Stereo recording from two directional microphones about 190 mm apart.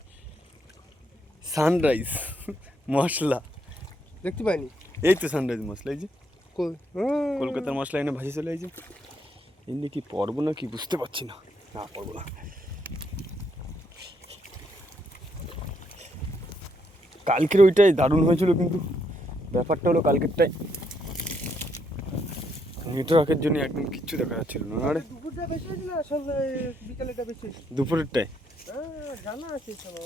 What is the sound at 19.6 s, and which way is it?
Speech, 45° right (ahead or behind).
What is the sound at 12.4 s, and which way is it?
Speech, 45° right (ahead or behind).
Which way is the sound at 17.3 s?
40° right (ahead or behind).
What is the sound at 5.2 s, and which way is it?
Speech, 5° right (ahead or behind).